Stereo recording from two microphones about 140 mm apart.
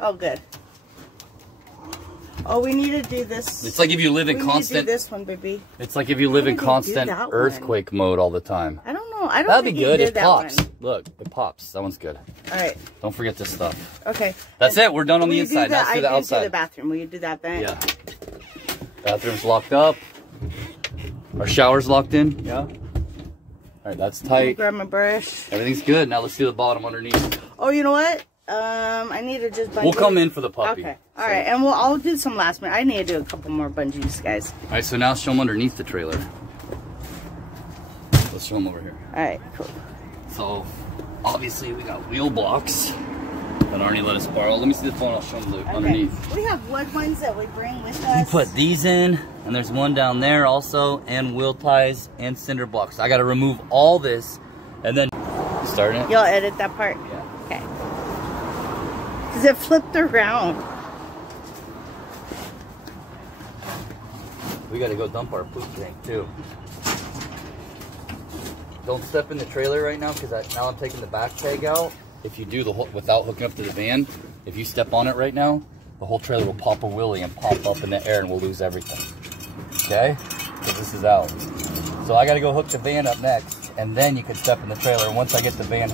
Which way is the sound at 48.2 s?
40° right (ahead or behind).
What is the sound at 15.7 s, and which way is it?
Speech, 15° left (ahead or behind).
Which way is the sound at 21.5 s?
Centre (ahead or behind).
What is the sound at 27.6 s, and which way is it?
Speech, centre (ahead or behind).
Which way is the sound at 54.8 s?
40° right (ahead or behind).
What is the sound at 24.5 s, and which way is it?
Speech, 20° left (ahead or behind).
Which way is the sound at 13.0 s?
5° left (ahead or behind).